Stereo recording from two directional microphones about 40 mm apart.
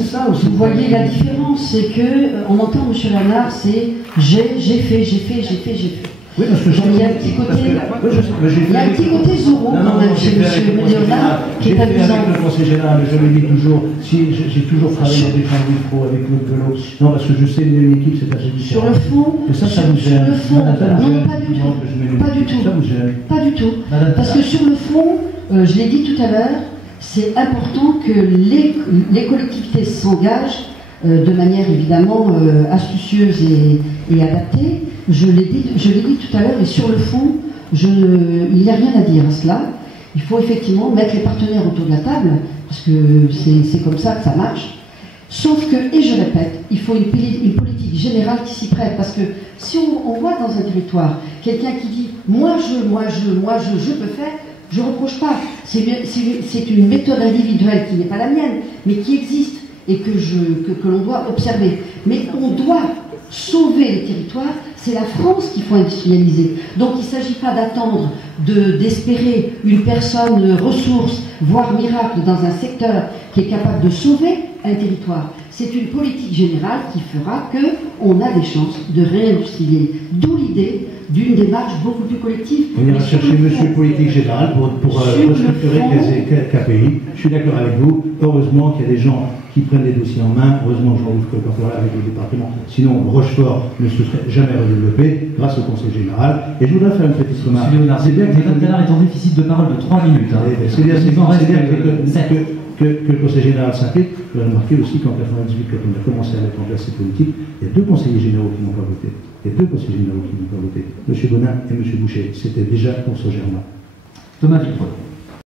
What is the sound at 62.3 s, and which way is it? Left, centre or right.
Music, left.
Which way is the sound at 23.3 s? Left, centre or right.
Centre.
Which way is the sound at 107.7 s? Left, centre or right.
Centre.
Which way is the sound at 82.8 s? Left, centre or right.
Centre.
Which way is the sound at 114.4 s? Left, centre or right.
Centre.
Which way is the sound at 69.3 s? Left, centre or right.
Centre.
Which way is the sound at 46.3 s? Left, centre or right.
Left.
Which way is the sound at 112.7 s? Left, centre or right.
Centre.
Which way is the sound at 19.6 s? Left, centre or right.
Centre.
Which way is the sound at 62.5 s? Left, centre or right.
Centre.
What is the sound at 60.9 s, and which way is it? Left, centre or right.
Music, centre.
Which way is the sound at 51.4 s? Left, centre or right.
Centre.